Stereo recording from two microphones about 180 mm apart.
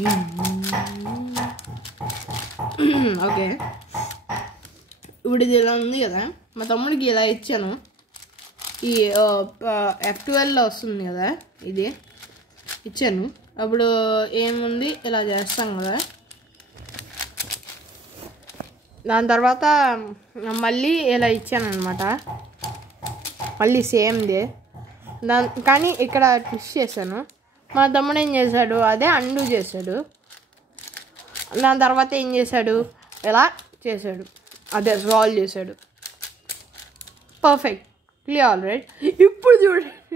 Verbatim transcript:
Okay, ఇప్పుడు ఇది ఇలా ఉంది కదా, మా తమ్ముడికి ఇలా ఇచ్చాను. ఈ ఎఫ్ ట్వెల్వ్లో వస్తుంది కదా, ఇది ఇచ్చాను. అప్పుడు ఏముంది, ఇలా చేస్తాం కదా. దాని తర్వాత మళ్ళీ ఇలా ఇచ్చాను అనమాట, మళ్ళీ సేమ్దే. దాని కానీ ఇక్కడ ట్విస్ట్ చేశాను. మా తమ్ముడు ఏం చేశాడు, అదే అండు చేశాడు. దాని తర్వాత ఏం చేశాడు, ఇలా చేశాడు, అదే సాల్వ్ చేశాడు. Perfect, clear, right. ఇప్పుడు చూడండి.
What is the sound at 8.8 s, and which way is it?
Speech, 25° left (ahead or behind).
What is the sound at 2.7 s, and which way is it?
Music, 30° left (ahead or behind).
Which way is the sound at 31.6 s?
5° right (ahead or behind).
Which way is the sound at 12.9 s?
25° left (ahead or behind).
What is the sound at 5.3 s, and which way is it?
A woman's voice, 35° left (ahead or behind).